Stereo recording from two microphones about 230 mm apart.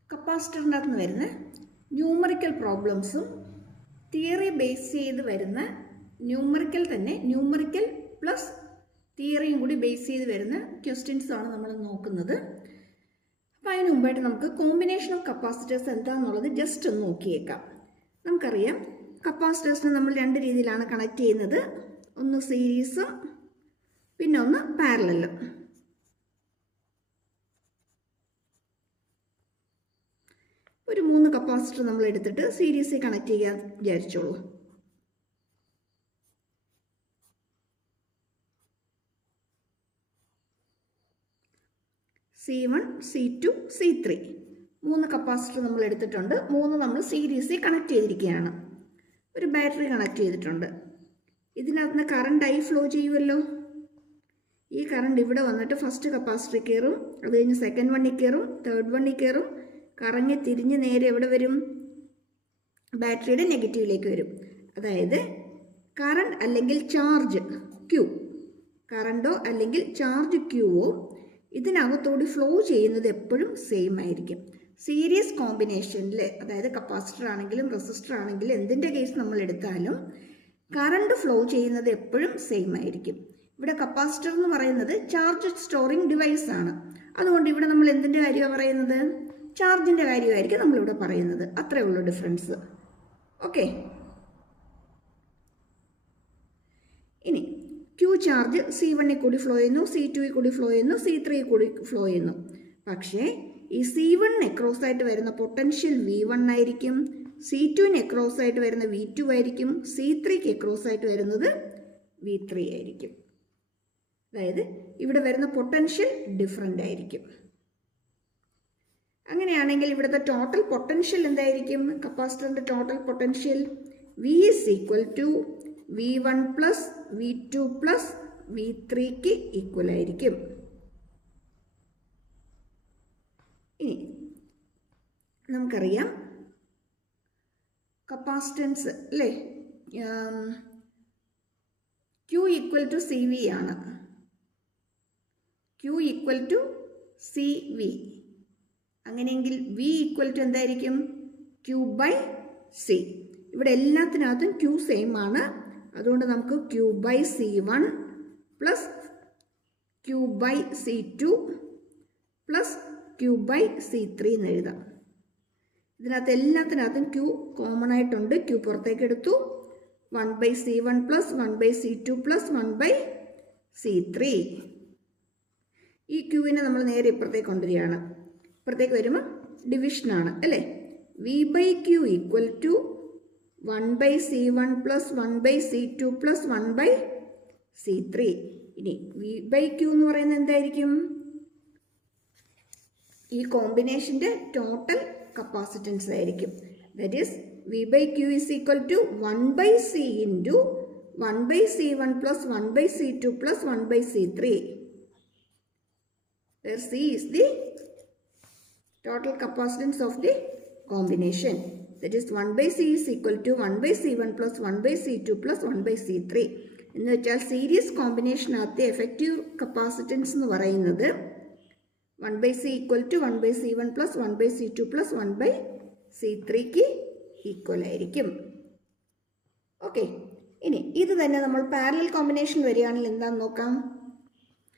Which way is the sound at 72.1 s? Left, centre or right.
Right.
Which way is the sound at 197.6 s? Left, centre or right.
Right.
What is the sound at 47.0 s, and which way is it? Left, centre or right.
A woman's voice, right.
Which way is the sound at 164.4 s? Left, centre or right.
Right.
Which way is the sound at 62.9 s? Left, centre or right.
Right.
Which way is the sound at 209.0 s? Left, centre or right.
Right.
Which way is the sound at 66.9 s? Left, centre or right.
Right.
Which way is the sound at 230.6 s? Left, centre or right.
Right.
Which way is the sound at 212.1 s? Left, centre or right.
Right.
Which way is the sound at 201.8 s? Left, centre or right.
Right.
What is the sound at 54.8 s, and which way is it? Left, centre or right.
A woman's voice, right.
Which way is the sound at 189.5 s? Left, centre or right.
Right.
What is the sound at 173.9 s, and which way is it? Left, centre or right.
A woman's voice, right.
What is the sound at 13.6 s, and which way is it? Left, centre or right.
A woman's voice, right.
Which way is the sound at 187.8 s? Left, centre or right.
Right.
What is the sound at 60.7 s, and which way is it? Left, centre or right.
A woman's voice, right.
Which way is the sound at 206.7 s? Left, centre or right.
Right.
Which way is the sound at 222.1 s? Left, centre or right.
Right.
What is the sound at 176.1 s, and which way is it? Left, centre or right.
A woman's voice, right.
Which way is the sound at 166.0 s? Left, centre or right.
Right.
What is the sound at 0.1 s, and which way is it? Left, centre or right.
A woman's voice, right.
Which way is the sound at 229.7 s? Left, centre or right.
Right.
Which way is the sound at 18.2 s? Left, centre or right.
Right.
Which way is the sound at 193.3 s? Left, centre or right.
Right.